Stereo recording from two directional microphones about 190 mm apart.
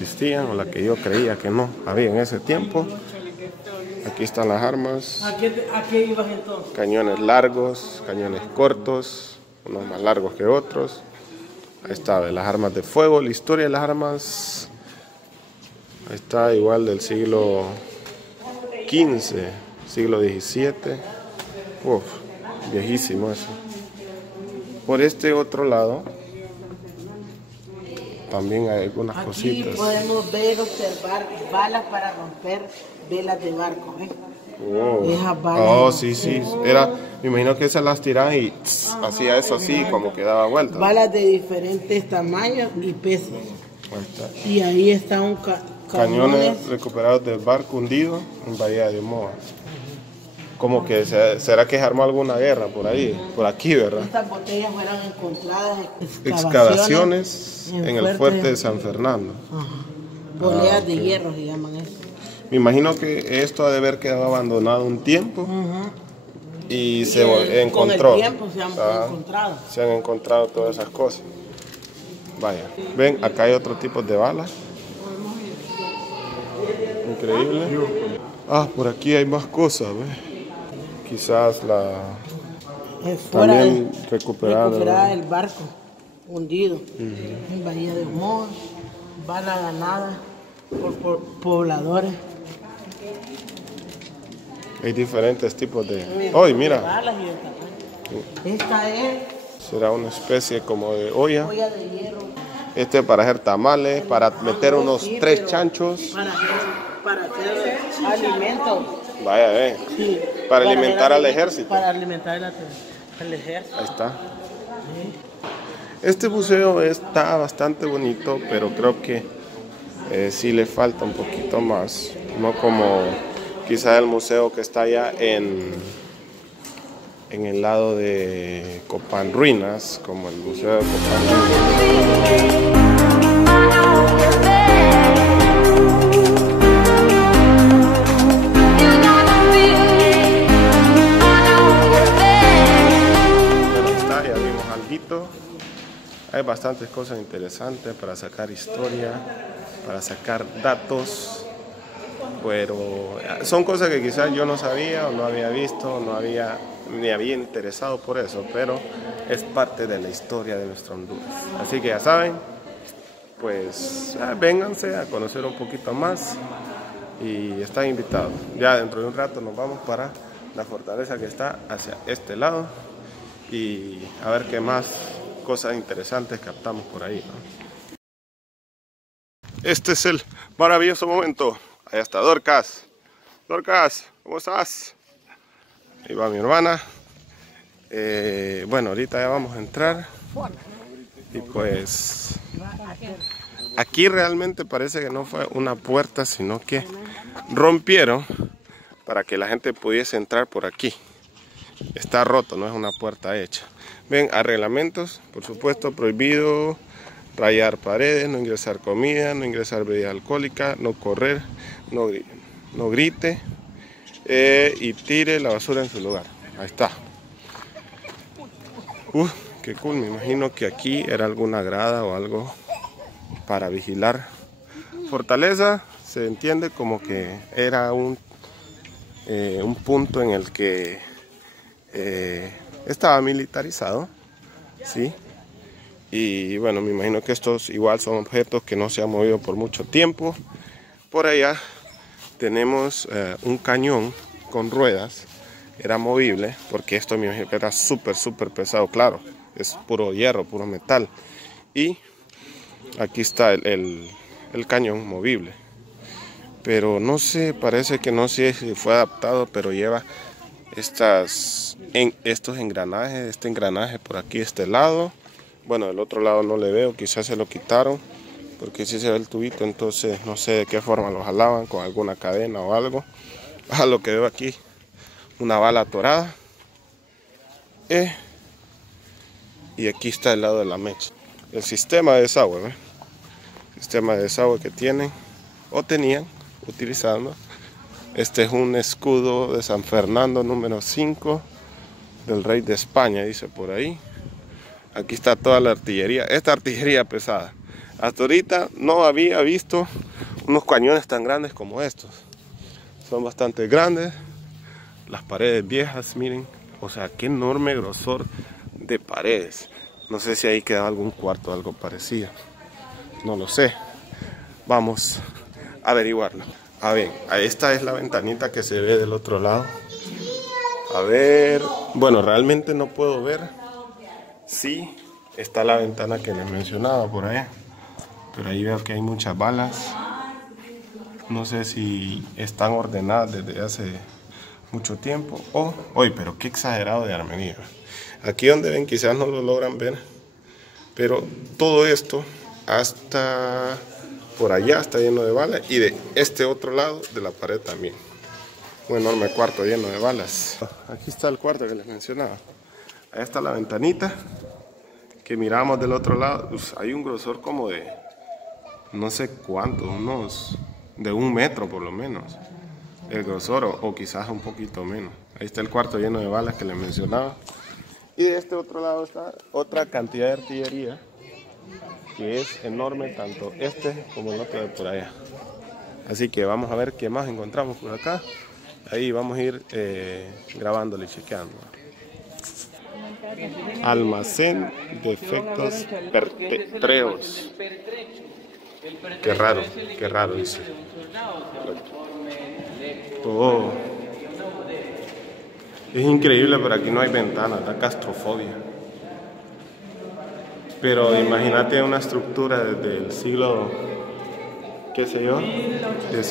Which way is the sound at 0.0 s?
10° left (ahead or behind).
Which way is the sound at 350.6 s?
20° left (ahead or behind).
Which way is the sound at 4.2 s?
5° left (ahead or behind).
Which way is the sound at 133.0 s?
Centre (ahead or behind).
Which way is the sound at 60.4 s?
55° right (ahead or behind).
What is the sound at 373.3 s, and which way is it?
Speech, 45° left (ahead or behind).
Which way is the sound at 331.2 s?
10° left (ahead or behind).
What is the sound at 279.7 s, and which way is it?
Speech, 10° left (ahead or behind).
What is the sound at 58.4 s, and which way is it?
Speech, centre (ahead or behind).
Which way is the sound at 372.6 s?
Centre (ahead or behind).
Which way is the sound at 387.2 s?
5° left (ahead or behind).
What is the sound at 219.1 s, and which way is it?
Speech, 5° left (ahead or behind).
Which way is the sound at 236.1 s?
5° left (ahead or behind).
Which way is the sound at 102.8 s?
5° right (ahead or behind).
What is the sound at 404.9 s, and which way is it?
Speech, 35° left (ahead or behind).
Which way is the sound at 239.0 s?
5° left (ahead or behind).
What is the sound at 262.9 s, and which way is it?
Speech, 15° right (ahead or behind).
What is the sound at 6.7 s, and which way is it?
Speech, 5° left (ahead or behind).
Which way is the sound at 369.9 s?
10° left (ahead or behind).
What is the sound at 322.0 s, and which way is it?
A man's voice, 30° left (ahead or behind).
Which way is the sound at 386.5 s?
25° left (ahead or behind).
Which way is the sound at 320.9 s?
15° left (ahead or behind).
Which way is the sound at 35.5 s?
5° right (ahead or behind).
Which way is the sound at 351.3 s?
45° left (ahead or behind).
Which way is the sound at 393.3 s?
15° left (ahead or behind).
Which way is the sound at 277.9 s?
10° left (ahead or behind).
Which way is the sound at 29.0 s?
Centre (ahead or behind).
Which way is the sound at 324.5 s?
10° left (ahead or behind).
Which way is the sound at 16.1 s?
5° right (ahead or behind).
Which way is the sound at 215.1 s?
5° left (ahead or behind).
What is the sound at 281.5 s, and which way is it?
Speech, centre (ahead or behind).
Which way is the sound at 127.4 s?
Centre (ahead or behind).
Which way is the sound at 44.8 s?
55° right (ahead or behind).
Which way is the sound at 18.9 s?
5° right (ahead or behind).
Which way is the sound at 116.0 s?
Centre (ahead or behind).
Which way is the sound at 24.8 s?
5° right (ahead or behind).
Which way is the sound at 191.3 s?
10° left (ahead or behind).